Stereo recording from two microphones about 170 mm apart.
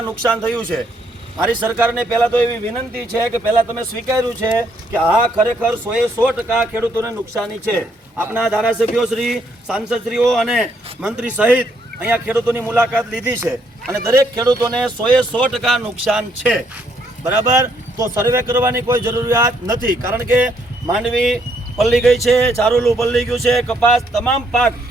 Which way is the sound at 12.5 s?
10° right (ahead or behind).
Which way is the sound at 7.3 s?
Centre (ahead or behind).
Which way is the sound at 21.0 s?
Centre (ahead or behind).